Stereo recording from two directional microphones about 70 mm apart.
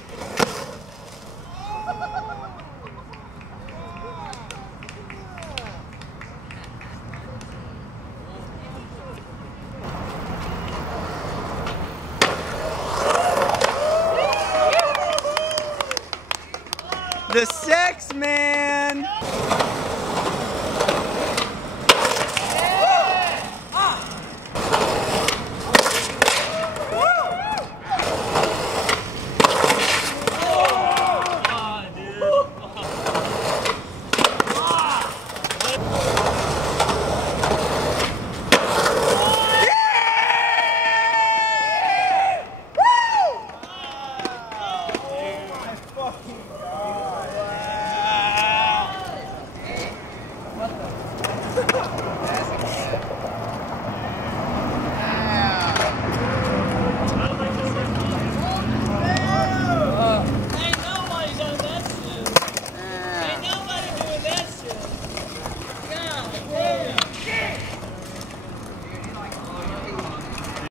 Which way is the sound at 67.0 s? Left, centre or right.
Centre.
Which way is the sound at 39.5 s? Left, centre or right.
Left.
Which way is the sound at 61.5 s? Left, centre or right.
Left.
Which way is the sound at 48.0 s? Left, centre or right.
Left.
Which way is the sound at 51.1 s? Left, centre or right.
Left.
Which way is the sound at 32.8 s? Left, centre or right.
Centre.